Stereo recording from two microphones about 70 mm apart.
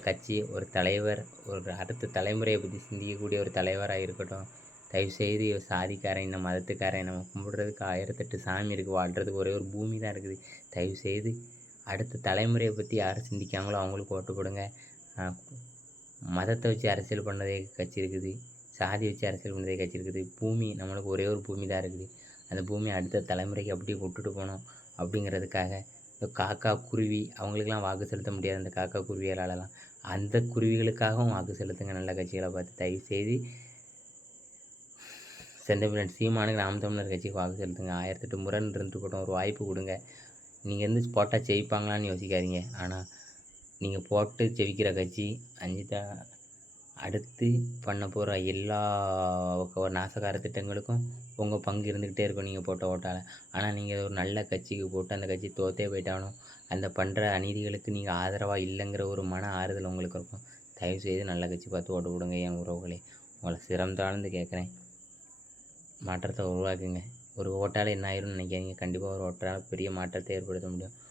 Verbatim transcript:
கட்சி, ஒரு தலைவர், ஒரு அடுத்த தலைமுறையை பற்றி சிந்திக்கக்கூடிய ஒரு தலைவராக இருக்கட்டும். தயவுசெய்து சாதிக்காரன் இந்த மதத்துக்காரன் நம்ம கும்பிட்றதுக்கு ஆயிரத்தெட்டு சாமி இருக்குது, வாழ்கிறதுக்கு ஒரே ஒரு பூமி தான் இருக்குது. தயவுசெய்து அடுத்த தலைமுறையை பற்றி யார் சிந்திக்காங்களோ அவங்களுக்கு ஓட்டு போடுங்க. மதத்தை வச்சு அரசியல் பண்ணதே கட்சி இருக்குது, சாதி வச்சு அரசியல் பண்ணதே கட்சி இருக்குது. பூமி நம்மளுக்கு ஒரே ஒரு பூமி தான் இருக்குது. அந்த பூமியை அடுத்த தலைமுறைக்கு அப்படியே விட்டுட்டு போகணும் அப்படிங்கிறதுக்காக இந்த காக்கா குருவி அவங்களுக்கெல்லாம் வாக்கு செலுத்த முடியாது, அந்த காக்கா குருவியாலலாம். அந்த குருவிகளுக்காகவும் வாக்கு செலுத்துங்க நல்ல கட்சிகளை பார்த்து. தயவு செய்து செந்தமிழன் சீமானுக்கு நாம் தமிழர் கட்சிக்கு வாக்கு செலுத்துங்க. ஆயிரத்தெட்டு முரண் இருந்துட்டு போட்டோம், ஒரு வாய்ப்பு கொடுங்க. நீங்கள் வந்து போட்டால் ஜெயிப்பாங்களான்னு யோசிக்காதீங்க. ஆனால் நீங்கள் போட்டு ஜெயிக்கிற கட்சி அஞ்சிதா அடுத்து பண்ண போகிற எல்லா நாசகார திட்டங்களுக்கும் உங்கள் பங்கு இருந்துக்கிட்டே இருக்கும் நீங்கள் போட்ட ஓட்டால். ஆனால் நீங்கள் ஒரு நல்ல கட்சிக்கு போட்டு அந்த கட்சி தோற்றே போயிட்டாலும் அந்த பண்ணுற அநீதிகளுக்கு நீங்கள் ஆதரவாக இல்லைங்கிற ஒரு மன ஆறுதல் உங்களுக்கு இருக்கும். தயவுசெய்து நல்ல கட்சி பார்த்து ஓட்டு கொடுங்க என் உறவுகளே. உங்களை சிரம் தாழ்ந்து கேட்குறேன், மாற்றத்தை உருவாக்குங்க. ஒரு ஓட்டால் என்ன ஆயிரும்னு நினைக்காதீங்க. கண்டிப்பாக ஒரு ஓட்டால் பெரிய மாற்றத்தை ஏற்படுத்த முடியும்.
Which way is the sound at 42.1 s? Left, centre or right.
Right.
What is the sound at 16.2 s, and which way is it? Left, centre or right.
Speech, right.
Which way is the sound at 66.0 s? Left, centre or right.
Right.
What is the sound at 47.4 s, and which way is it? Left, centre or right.
Speech, right.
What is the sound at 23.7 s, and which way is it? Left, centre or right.
Cricket, right.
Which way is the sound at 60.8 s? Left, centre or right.
Right.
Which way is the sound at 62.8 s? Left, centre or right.
Right.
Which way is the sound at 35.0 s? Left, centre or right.
Right.